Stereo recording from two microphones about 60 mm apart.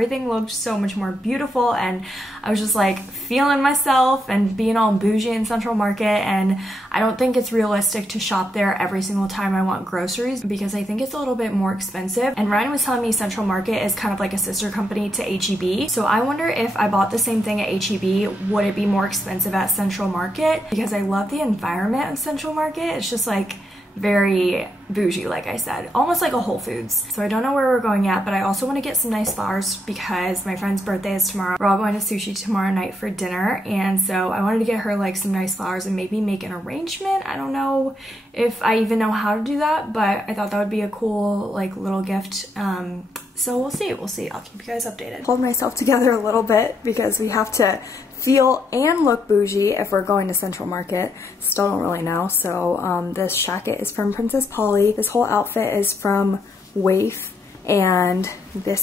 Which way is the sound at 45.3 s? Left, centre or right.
Left.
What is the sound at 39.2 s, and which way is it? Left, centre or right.
Speech, centre.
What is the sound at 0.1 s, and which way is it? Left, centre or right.
A woman's voice, centre.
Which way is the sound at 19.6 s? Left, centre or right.
Centre.